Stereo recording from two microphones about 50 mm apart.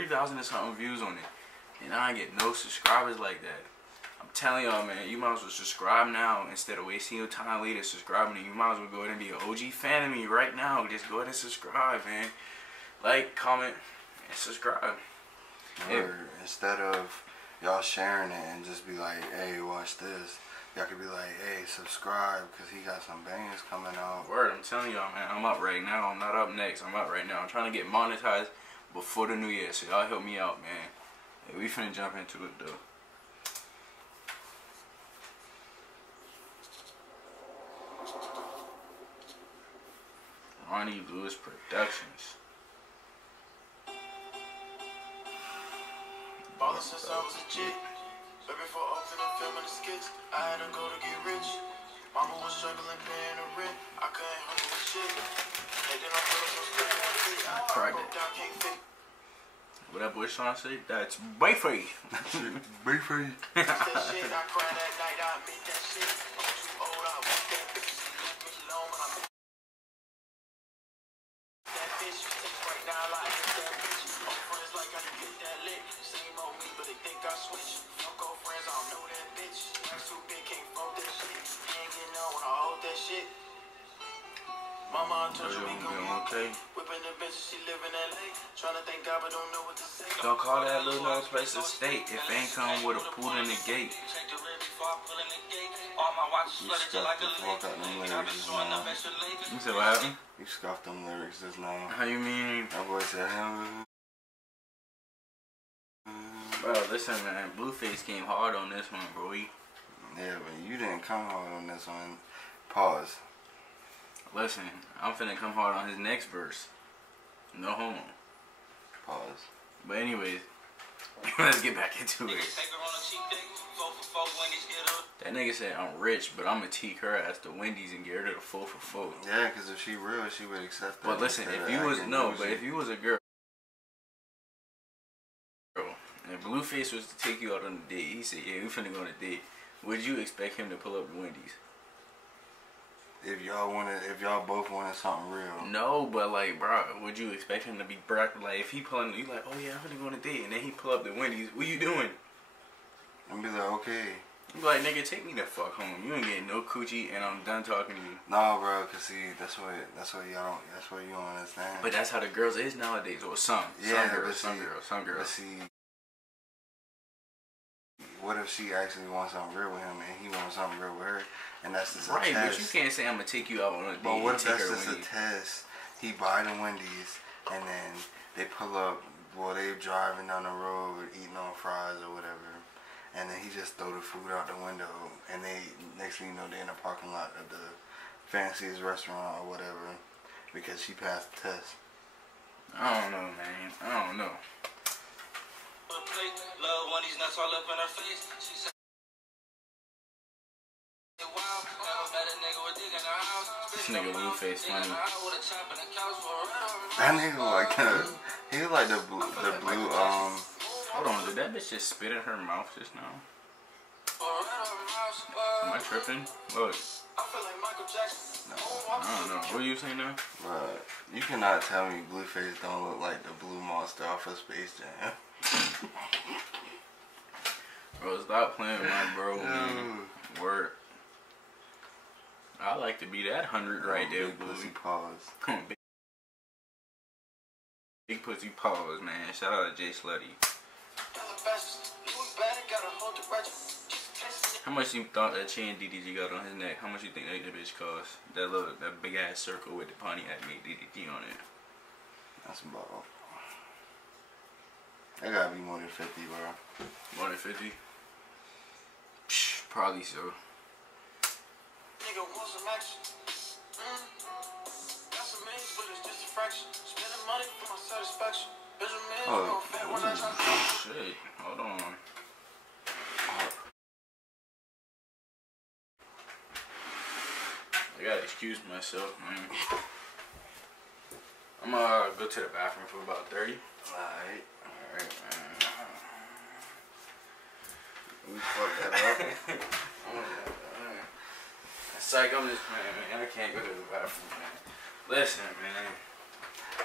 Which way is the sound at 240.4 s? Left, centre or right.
Centre.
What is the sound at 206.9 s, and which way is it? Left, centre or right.
Speech, centre.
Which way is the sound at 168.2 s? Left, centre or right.
Centre.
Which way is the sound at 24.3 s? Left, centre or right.
Centre.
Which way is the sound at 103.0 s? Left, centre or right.
Centre.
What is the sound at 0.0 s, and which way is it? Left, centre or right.
Speech, centre.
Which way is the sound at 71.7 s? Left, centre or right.
Centre.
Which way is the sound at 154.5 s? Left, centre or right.
Centre.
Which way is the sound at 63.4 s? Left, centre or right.
Centre.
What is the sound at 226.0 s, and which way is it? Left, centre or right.
Dog, centre.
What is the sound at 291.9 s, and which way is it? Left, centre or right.
Speech, right.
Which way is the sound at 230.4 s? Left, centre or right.
Centre.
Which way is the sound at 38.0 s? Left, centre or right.
Centre.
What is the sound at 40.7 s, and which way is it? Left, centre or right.
Speech, centre.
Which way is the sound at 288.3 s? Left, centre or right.
Centre.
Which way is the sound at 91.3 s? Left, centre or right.
Centre.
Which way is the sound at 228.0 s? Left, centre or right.
Centre.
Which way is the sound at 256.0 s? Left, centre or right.
Centre.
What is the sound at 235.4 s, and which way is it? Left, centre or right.
Speech, centre.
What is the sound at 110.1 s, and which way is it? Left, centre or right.
Speech, centre.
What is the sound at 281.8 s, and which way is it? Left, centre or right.
Speech, centre.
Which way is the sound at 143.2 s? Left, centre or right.
Centre.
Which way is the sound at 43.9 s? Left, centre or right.
Centre.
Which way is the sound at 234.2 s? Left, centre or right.
Centre.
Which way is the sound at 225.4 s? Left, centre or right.
Centre.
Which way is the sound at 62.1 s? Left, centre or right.
Centre.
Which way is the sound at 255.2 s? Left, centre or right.
Centre.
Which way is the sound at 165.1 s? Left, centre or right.
Centre.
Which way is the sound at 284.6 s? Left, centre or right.
Centre.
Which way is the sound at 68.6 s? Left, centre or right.
Centre.